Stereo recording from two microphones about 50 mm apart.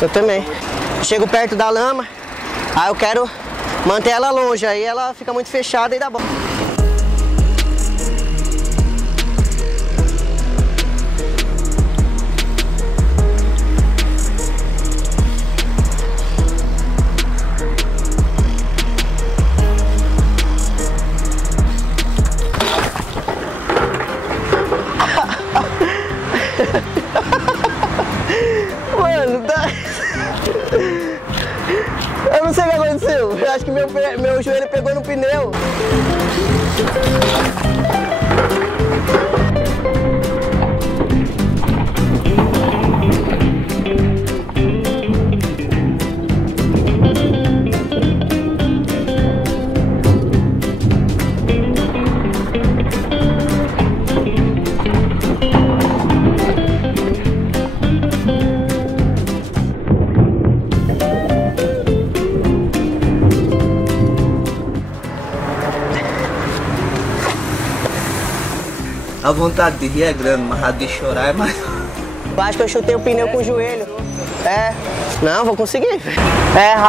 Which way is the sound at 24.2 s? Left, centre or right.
Right.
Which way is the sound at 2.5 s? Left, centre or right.
Centre.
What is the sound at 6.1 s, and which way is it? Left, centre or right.
Vehicle, centre.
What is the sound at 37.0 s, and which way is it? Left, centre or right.
Speech, centre.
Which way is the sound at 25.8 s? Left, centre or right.
Centre.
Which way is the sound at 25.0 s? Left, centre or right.
Centre.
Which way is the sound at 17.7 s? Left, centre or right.
Centre.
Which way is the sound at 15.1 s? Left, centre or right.
Centre.